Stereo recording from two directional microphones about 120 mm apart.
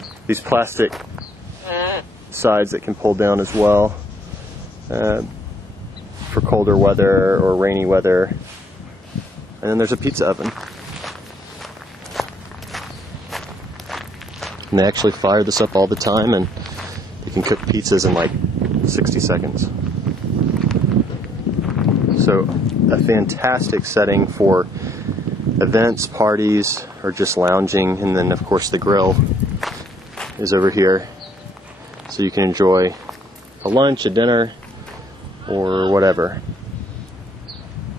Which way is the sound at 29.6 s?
Centre (ahead or behind).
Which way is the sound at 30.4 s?
30° right (ahead or behind).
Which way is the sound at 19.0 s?
25° right (ahead or behind).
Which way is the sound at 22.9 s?
25° right (ahead or behind).